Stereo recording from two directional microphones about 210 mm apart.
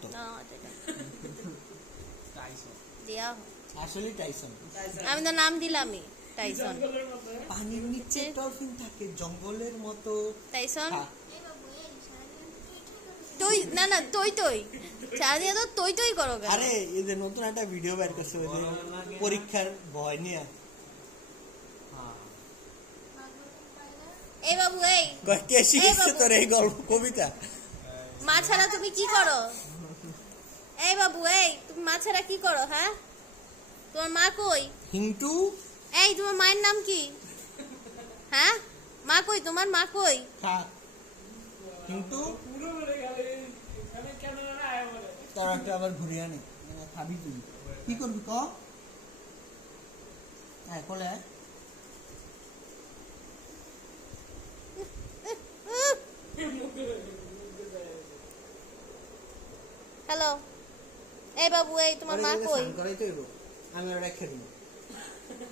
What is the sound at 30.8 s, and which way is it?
A child's voice, 10° right (ahead or behind).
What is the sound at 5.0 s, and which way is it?
A woman's voice, 5° right (ahead or behind).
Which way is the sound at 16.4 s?
35° left (ahead or behind).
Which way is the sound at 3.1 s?
10° right (ahead or behind).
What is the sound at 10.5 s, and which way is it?
A woman's voice, 5° right (ahead or behind).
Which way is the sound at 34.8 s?
25° left (ahead or behind).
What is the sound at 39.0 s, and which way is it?
A woman's voice, 5° left (ahead or behind).